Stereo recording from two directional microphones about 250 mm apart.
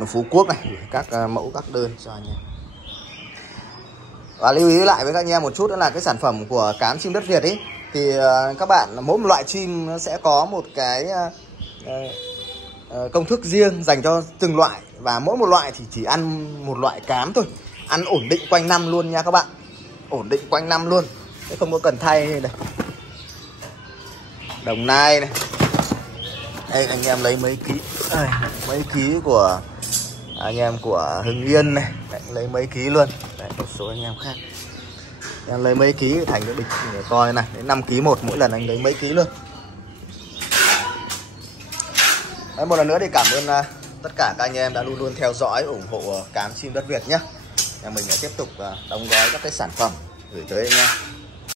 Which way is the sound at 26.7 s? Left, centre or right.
Centre.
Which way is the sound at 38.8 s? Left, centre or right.
Right.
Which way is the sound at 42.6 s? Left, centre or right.
Centre.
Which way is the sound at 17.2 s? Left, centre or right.
Centre.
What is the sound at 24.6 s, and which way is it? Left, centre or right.
A man's voice, centre.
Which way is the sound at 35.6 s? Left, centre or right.
Centre.